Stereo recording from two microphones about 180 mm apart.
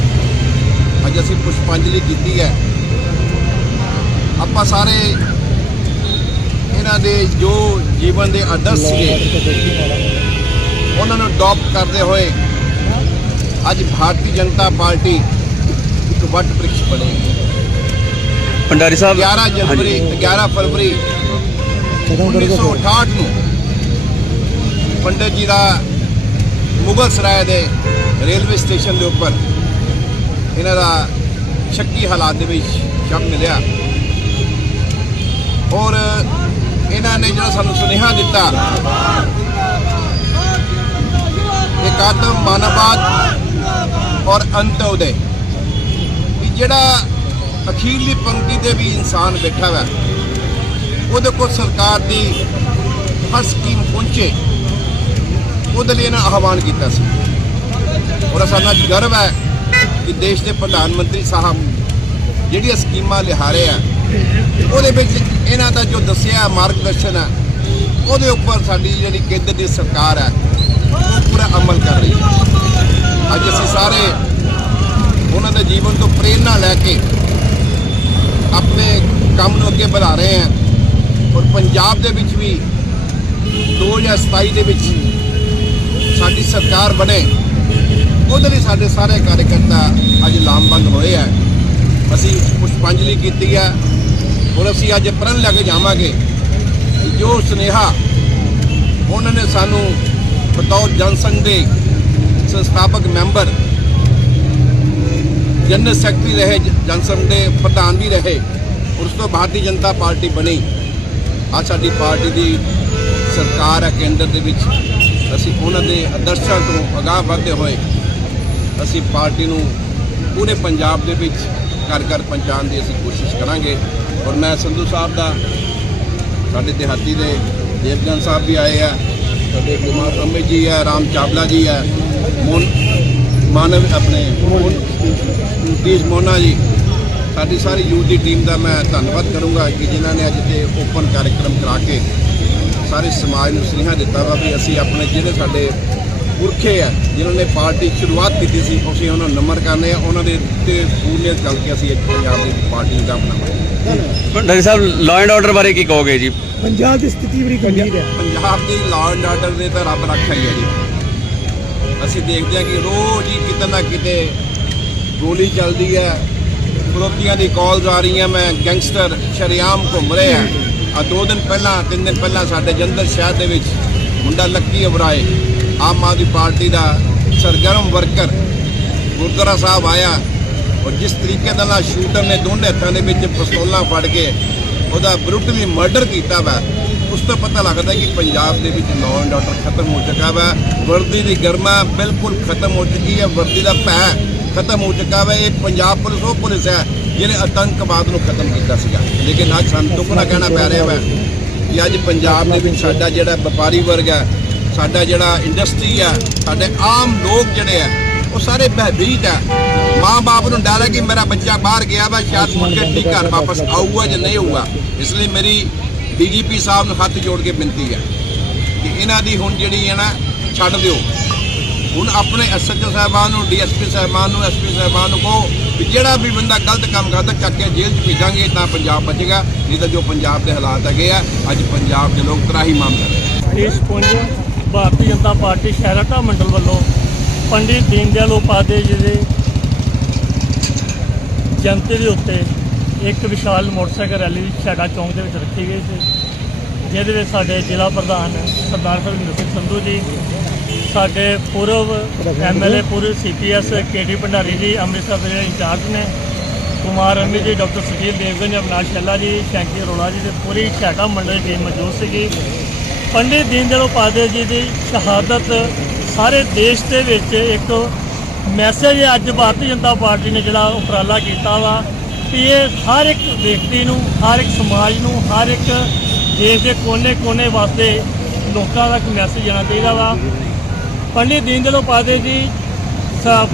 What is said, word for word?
ਅੱਜ ਅਸੀਂ ਪੁਸ਼ਪਾਂਜਲੀ ਕੀਤੀ ਹੈ। ਆਪਾਂ ਸਾਰੇ ਇਹਨਾਂ ਦੇ ਜੋ ਜੀਵਨ ਦੇ ਆਦਰਸ਼ ਸੀਗੇ ਉਹਨਾਂ ਨੂੰ ਅਡਾਪਟ ਕਰਦੇ ਹੋਏ ਅੱਜ ਭਾਰਤੀ ਜਨਤਾ ਪਾਰਟੀ ਇੱਕ ਵੱਟ ਬ੍ਰਿਕਸ਼ ਬਣੇ। ਭੰਡਾਰੀ ਸਾਹਿਬ ਗਿਆਰਾਂ ਜਨਵਰੀ ਗਿਆਰਾਂ ਫਰਵਰੀ ਉੱਨੀ ਸੌ ਅਠਾਹਠ ਨੂੰ ਪੰਡਿਤ ਜੀ ਦਾ ਮੁਗਲ ਸਰਾਏ ਦੇ ਰੇਲਵੇ ਸਟੇਸ਼ਨ ਦੇ ਉੱਪਰ ਇਹਨਾਂ ਦਾ ਸ਼ੱਕੀ ਹਾਲਾਤ ਦੇ ਵਿੱਚ ਸ਼ਵ ਮਿਲਿਆ ਔਰ ਇਹਨਾਂ ਨੇ ਜਿਹੜਾ ਸਾਨੂੰ ਸੁਨੇਹਾ ਦਿੱਤਾ ਇੱਕ ਆਤਮ ਮਾਨਵਵਾਦ ਔਰ ਅੰਤੋਦੈ ਕਿ ਜਿਹੜਾ ਅਖੀਰਲੀ ਪੰਕਤੀ ਦੇ ਵੀ ਇਨਸਾਨ ਬੈਠਾ ਵਾ ਉਹਦੇ ਕੋਲ ਸਰਕਾਰ ਦੀ ਹਰ ਸਕੀਮ ਪਹੁੰਚੇ ਉਹਦੇ ਲਈ ਇਹਨਾਂ ਆਹਵਾਨ ਕੀਤਾ ਸੀ ਔਰ ਸਾਨੂੰ ਗਰਵ ਹੈ ਕਿ ਦੇਸ਼ ਦੇ ਪ੍ਰਧਾਨ ਮੰਤਰੀ ਸਾਹਿਬ ਜਿਹੜੀਆਂ ਸਕੀਮਾਂ ਲਿਆ ਰਹੇ ਆ ਉਹਦੇ ਵਿੱਚ ਇਹਨਾਂ ਦਾ ਜੋ ਦੱਸਿਆ ਮਾਰਗਦਰਸ਼ਨ ਹੈ ਉਹਦੇ ਉੱਪਰ ਸਾਡੀ ਜਿਹੜੀ ਕੇਂਦਰ ਦੀ ਸਰਕਾਰ ਹੈ ਉਹ ਪੂਰਾ ਅਮਲ ਕਰ ਰਹੀ ਹੈ। ਅੱਜ ਅਸੀਂ ਸਾਰੇ ਉਹਨਾਂ ਦੇ ਜੀਵਨ ਤੋਂ ਪ੍ਰੇਰਨਾ ਲੈ ਕੇ ਆਪਣੇ ਕੰਮ ਨੂੰ ਅੱਗੇ ਵਧਾ ਰਹੇ ਹਾਂ ਔਰ ਪੰਜਾਬ ਦੇ ਵਿੱਚ ਵੀ ਦੋ ਹਜ਼ਾਰ ਸਤਾਈ ਦੇ ਵਿੱਚ ਸਾਡੀ ਸਰਕਾਰ ਬਣੇ ਉਹਦੇ ਲਈ ਸਾਡੇ ਸਾਰੇ ਕਾਰਜਕਰਤਾ ਅੱਜ ਲਾਮਬੰਦ ਹੋਏ ਆ। ਅਸੀਂ ਪੁਸ਼ਪਾਂਜਲੀ ਕੀਤੀ ਹੈ ਔਰ ਅਸੀਂ ਅੱਜ ਪ੍ਰਣ ਲੈ ਕੇ ਜਾਵਾਂਗੇ ਜੋ ਸੁਨੇਹਾ ਉਹਨਾਂ ਨੇ ਸਾਨੂੰ ਬਤੌਰ ਜਨਸੰਘ ਦੇ ਸੰਸਥਾਪਕ ਮੈਂਬਰ ਜਨਰਲ ਸੈਕਟਰੀ ਰਹੇ ਜਨਸੰਘ ਦੇ ਪ੍ਰਧਾਨ ਵੀ ਰਹੇ ਉਸ ਤੋਂ ਭਾਰਤੀ ਜਨਤਾ ਪਾਰਟੀ ਬਣੀ। ਅੱਜ ਸਾਡੀ ਪਾਰਟੀ ਦੀ ਸਰਕਾਰ ਹੈ ਕੇਂਦਰ ਦੇ ਵਿੱਚ। ਅਸੀਂ ਉਹਨਾਂ ਦੇ ਆਦਰਸ਼ਾਂ ਤੋਂ ਅਗਾਂਹ ਵਧਦੇ ਹੋਏ ਅਸੀਂ ਪਾਰਟੀ ਨੂੰ ਪੂਰੇ ਪੰਜਾਬ ਦੇ ਵਿੱਚ ਘਰ ਘਰ ਪਹੁੰਚਾਉਣ ਦੀ ਅਸੀਂ ਕੋਸ਼ਿਸ਼ ਕਰਾਂਗੇ ਔਰ ਮੈਂ ਸੰਧੂ ਸਾਹਿਬ ਦਾ ਸਾਡੇ ਦਿਹਾਤੀ ਦੇ ਦੇਵਗਨ ਸਾਹਿਬ ਵੀ ਆਏ ਆ, ਸਾਡੇ ਕੁਮਾਰ ਅਮਿਤ ਜੀ ਹੈ, ਰਾਮ ਚਾਵਲਾ ਜੀ ਹੈ, ਮੋਨ ਮਾਨਵ ਆਪਣੇ ਸਤੀਸ਼ ਮੋਨਾ ਜੀ, ਸਾਡੀ ਸਾਰੀ ਯੂਥ ਦੀ ਟੀਮ ਦਾ ਮੈਂ ਧੰਨਵਾਦ ਕਰੂੰਗਾ ਕਿ ਜਿਨ੍ਹਾਂ ਨੇ ਅੱਜ ਦੇ ਓਪਨ ਕਾਰਜਕ੍ਰਮ ਕਰਾ ਕੇ ਸਾਰੇ ਸਮਾਜ ਨੂੰ ਸੁਨੇਹਾ ਦਿੱਤਾ ਵਾ ਵੀ ਅਸੀਂ ਆਪਣੇ ਜਿਹੜੇ ਸਾਡੇ ਪੁਰਖੇ ਆ ਜਿਨ੍ਹਾਂ ਨੇ ਪਾਰਟੀ ਸ਼ੁਰੂਆਤ ਕੀਤੀ ਸੀ ਅਸੀਂ ਉਹਨਾਂ ਨੂੰ ਨਮਨ ਕਰਨੇ ਆ, ਉਹਨਾਂ ਦੇ ਉੱਤੇ ਪੂਰਨੇ ਚੱਲ ਕੇ ਅਸੀਂ ਇੱਕ ਪੰਜਾਬ ਦੀ ਪਾਰਟੀ ਦਾ ਬਣਾਵਾਂਗੇ। ਭੰਡਾਰੀ ਸਾਹਿਬ ਲਾਅ ਐਂਡ ਆਰਡਰ ਬਾਰੇ ਕੀ ਕਹੋਗੇ ਜੀ? ਪੰਜਾਬ ਦੀ ਸਥਿਤੀ ਬੜੀ ਗੰਭੀਰ ਹੈ। ਪੰਜਾਬ ਦੀ ਲਾਅ ਐਂਡ ਆਰਡਰ ਦੇ ਤਾਂ ਰੱਬ ਰੱਖਾ ਹੀ ਹੈ ਜੀ। ਅਸੀਂ ਦੇਖਦੇ ਹਾਂ ਕਿ ਰੋਜ਼ ਹੀ ਕਿਤੇ ਨਾ ਕਿਤੇ ਗੋਲੀ ਚੱਲਦੀ ਹੈ, ਫਰੋਤੀਆਂ ਦੀ ਕਾਲਸ ਆ ਰਹੀਆਂ, ਮੈਂ ਗੈਂਗਸਟਰ ਸ਼ਰੇਆਮ ਘੁੰਮ ਰਹੇ ਆ। ਆ ਦੋ ਦਿਨ ਪਹਿਲਾਂ ਤਿੰਨ ਦਿਨ ਪਹਿਲਾਂ ਸਾਡੇ ਜਲੰਧਰ ਸ਼ਹਿਰ ਦੇ ਵਿੱਚ ਮੁੰਡਾ ਲੱਕੀ ਅਬਰਾਏ ਆਮ ਆਦਮੀ ਪਾਰਟੀ ਦਾ ਸਰਗਰਮ ਵਰਕਰ ਗੁਰਦੁਆਰਾ ਸਾਹਿਬ ਆਇਆ ਔਰ ਜਿਸ ਤਰੀਕੇ ਦੇ ਨਾਲ ਸ਼ੂਟਰ ਨੇ ਦੋਨੇ ਹੱਥਾਂ ਦੇ ਵਿੱਚ ਪਿਸਤੌਲਾਂ ਫੜ ਕੇ ਉਹਦਾ ਬਰੂਟਲੀ ਮਰਡਰ ਕੀਤਾ ਵਾ, ਉਸ ਤੋਂ ਪਤਾ ਲੱਗਦਾ ਕਿ ਪੰਜਾਬ ਦੇ ਵਿੱਚ ਲਾਅ ਐਂਡ ਆਰਡਰ ਖਤਮ ਹੋ ਚੁੱਕਾ ਵਾ। ਵਰਦੀ ਦੀ ਗਰਮਾ ਬਿਲਕੁਲ ਖਤਮ ਹੋ ਚੁੱਕੀ ਹੈ, ਵਰਦੀ ਦਾ ਭੈ ਖਤਮ ਹੋ ਚੁੱਕਾ ਵਾ। ਇਹ ਪੰਜਾਬ ਪੁਲਿਸ ਉਹ ਪੁਲਿਸ ਹੈ ਜਿਹਨੇ ਆਤੰਕਵਾਦ ਨੂੰ ਖਤਮ ਕੀਤਾ ਸੀਗਾ, ਲੇਕਿਨ ਅੱਜ ਸਾਨੂੰ ਦੁੱਖ ਨਾਲ ਕਹਿਣਾ ਪੈ ਰਿਹਾ ਵਾ ਕਿ ਅੱਜ ਪੰਜਾਬ ਦੇ ਵਿੱਚ ਸਾਡਾ ਜਿਹੜਾ ਵਪਾਰੀ ਵਰਗ ਹੈ, ਸਾਡਾ ਜਿਹੜਾ ਇੰਡਸਟਰੀ ਹੈ, ਸਾਡੇ ਆਮ ਲੋਕ ਜਿਹੜੇ ਆ ਉਹ ਸਾਰੇ ਭੈਭੀਤ ਹੈ। ਮਾਂ ਬਾਪ ਨੂੰ ਡਰ ਹੈ ਕਿ ਮੇਰਾ ਬੱਚਾ ਬਾਹਰ ਗਿਆ ਵਾ, ਸ਼ਾਇਦ ਮੁੜ ਕੇ ਠੀਕ ਘਰ ਵਾਪਸ ਆਊਗਾ ਜਾਂ ਨਹੀਂ ਹੋਊਗਾ। ਇਸ ਲਈ ਮੇਰੀ ਡੀ ਜੀ ਪੀ ਸਾਹਿਬ ਨੂੰ ਹੱਥ ਜੋੜ ਕੇ ਬੇਨਤੀ ਹੈ ਕਿ ਇਹਨਾਂ ਦੀ ਹੁਣ ਜਿਹੜੀ ਹੈ ਨਾ ਛੱਡ ਦਿਓ। ਹੁਣ ਆਪਣੇ ਐਸ ਐਚ ਓ ਸਾਹਿਬਾਨ ਨੂੰ, ਡੀ ਐਸ ਪੀ ਸਾਹਿਬਾਨ ਨੂੰ, ਐਸ ਪੀ ਸਾਹਿਬਾਨ ਨੂੰ ਕਹੋ ਕਿ ਜਿਹੜਾ ਵੀ ਬੰਦਾ ਗਲਤ ਕੰਮ ਕਰਦਾ ਚੱਕ ਕੇ ਜੇਲ੍ਹ 'ਚ ਭੇਜਾਂਗੇ ਤਾਂ ਪੰਜਾਬ ਬਚੇਗਾ, ਨਹੀਂ ਤਾਂ ਜੋ ਪੰਜਾਬ ਦੇ ਹਾਲਾਤ ਹੈਗੇ ਆ ਅੱਜ ਪੰਜਾਬ ਦੇ ਲੋਕ ਤਰਾਹੀ ਮਾਮ ਕਰ ਰਹੇ। ਇਸ ਪੁੰਜ ਭਾਰਤੀ ਜਨਤਾ ਪਾਰਟੀ ਸ਼ਹਿਰਟਾ ਮੰਡਲ ਵੱਲੋਂ ਪੰਡਿਤ ਦੀਨ ਦਿਆਲ ਉਪਾਧਿਆਏ ਜੀ ਦੇ ਜਯੰਤੀ ਦੇ ਉੱਤੇ ਇੱਕ ਵਿਸ਼ਾਲ ਮੋਟਰਸਾਈਕਲ ਰੈਲੀ ਛਾੜਾ ਚੌਂਕ ਦੇ ਵਿੱਚ ਰੱਖੀ ਗਈ ਸੀ, ਜਿਹਦੇ ਵਿੱਚ ਸਾਡੇ ਜ਼ਿਲ੍ਹਾ ਪ੍ਰਧਾਨ ਸਰਦਾਰ ਹਰਵਿੰਦਰ ਸਿੰਘ ਸੰਧੂ ਜੀ, ਸਾਡੇ ਪੂਰਵ ਐਮ ਐਲ ਏ ਪੂਰਵ ਸੀ P S K D Bhandari ਜੀ ਅੰਮ੍ਰਿਤਸਰ ਦੇ ਜਿਹੜੇ ਇੰਚਾਰਜ ਨੇ, ਕੁਮਾਰ ਅਮਿਤ ਜੀ, ਡਾਕਟਰ ਸੁਸ਼ੀਲ ਦੇਵਗਨ, ਅਵਨਾਸ਼ ਸ਼ੈਲਾ ਜੀ, ਸ਼ੈਂਕੀ ਅਰੋੜਾ ਜੀ ਤੇ ਪੂਰੀ ਛਾੜਾ ਮੰਡਲ ਦੀ ਟੀਮ ਮੌਜੂਦ ਸੀਗੀ। ਪੰਡਿਤ ਦੀਨ ਦਿਆਲ ਉਪਾਧਿਆਏ ਜੀ ਦੀ ਸ਼ਹਾਦਤ ਸਾਰੇ ਦੇਸ਼ ਦੇ ਵਿੱਚ ਇੱਕ ਮੈਸੇਜ ਅੱਜ ਭਾਰਤੀ ਜਨਤਾ ਪਾਰਟੀ ਨੇ ਜਿਹੜਾ ਉਪਰਾਲਾ ਕੀਤਾ ਵਾ ਕਿ ਇਹ ਹਰ ਇੱਕ ਵਿਅਕਤੀ ਨੂੰ, ਹਰ ਇੱਕ ਸਮਾਜ ਨੂੰ, ਹਰ ਇੱਕ ਦੇਸ਼ ਦੇ ਕੋਨੇ ਕੋਨੇ ਵਾਸਤੇ ਲੋਕਾਂ ਦਾ ਇੱਕ ਮੈਸੇਜ ਜਾਣਾ ਚਾਹੀਦਾ ਵਾ। ਪੰਡਿਤ ਦੀਨ ਦਿਆਲ ਉਪਾਧਿਆਏ ਜੀ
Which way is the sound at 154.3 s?
5° left (ahead or behind).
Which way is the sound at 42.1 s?
5° left (ahead or behind).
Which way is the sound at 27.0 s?
5° left (ahead or behind).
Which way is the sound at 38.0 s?
5° left (ahead or behind).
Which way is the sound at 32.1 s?
5° left (ahead or behind).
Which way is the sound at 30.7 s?
5° left (ahead or behind).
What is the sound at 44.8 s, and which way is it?
Speech, 30° left (ahead or behind).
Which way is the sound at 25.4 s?
5° left (ahead or behind).